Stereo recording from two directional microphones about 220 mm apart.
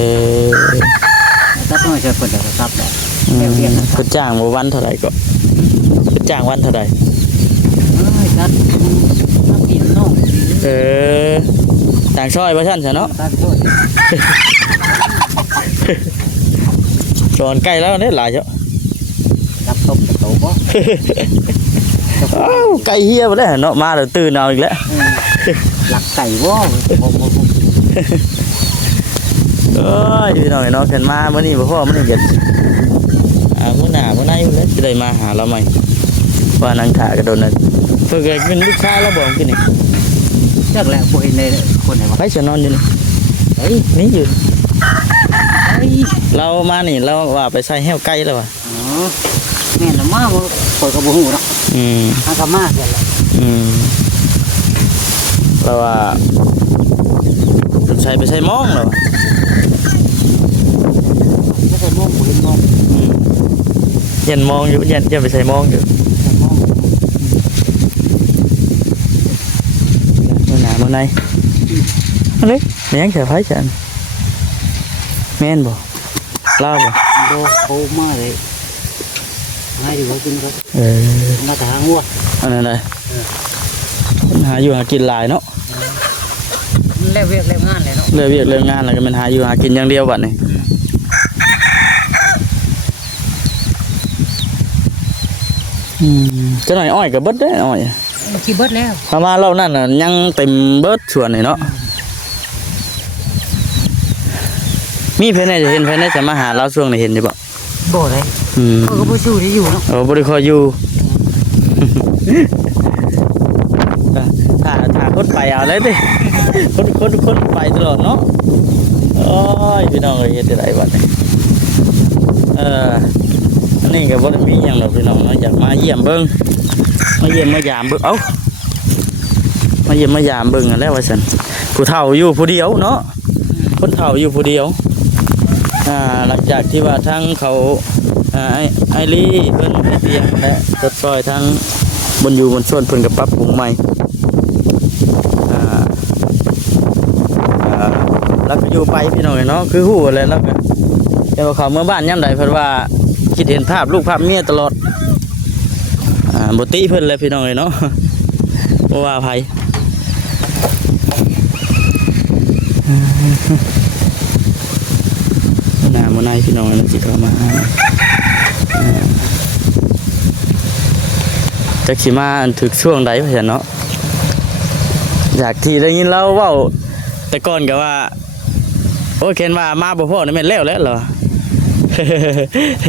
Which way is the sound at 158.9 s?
35° right (ahead or behind).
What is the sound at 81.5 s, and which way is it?
Speech, 35° left (ahead or behind).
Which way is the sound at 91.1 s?
50° left (ahead or behind).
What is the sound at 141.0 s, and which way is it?
Speech, 25° right (ahead or behind).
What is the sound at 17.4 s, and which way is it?
Speech, 30° left (ahead or behind).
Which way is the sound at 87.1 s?
50° left (ahead or behind).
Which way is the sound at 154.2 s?
20° right (ahead or behind).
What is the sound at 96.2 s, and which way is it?
Speech, 20° right (ahead or behind).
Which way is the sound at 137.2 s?
30° right (ahead or behind).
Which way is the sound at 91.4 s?
50° left (ahead or behind).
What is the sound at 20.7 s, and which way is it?
Speech, 35° left (ahead or behind).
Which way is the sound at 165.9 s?
30° right (ahead or behind).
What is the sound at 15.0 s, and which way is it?
Chicken, 15° right (ahead or behind).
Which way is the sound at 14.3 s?
Centre (ahead or behind).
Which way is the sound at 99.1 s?
20° right (ahead or behind).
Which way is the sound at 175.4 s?
15° right (ahead or behind).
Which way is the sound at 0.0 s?
25° left (ahead or behind).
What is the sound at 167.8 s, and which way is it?
Crowing, 5° left (ahead or behind).